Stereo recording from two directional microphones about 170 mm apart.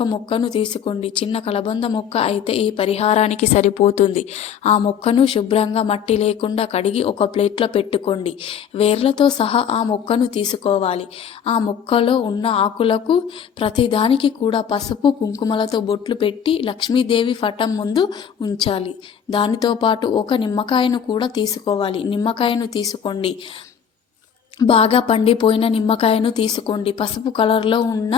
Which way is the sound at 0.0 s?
30° left (ahead or behind).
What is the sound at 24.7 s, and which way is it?
A woman's voice, 35° left (ahead or behind).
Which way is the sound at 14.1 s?
30° left (ahead or behind).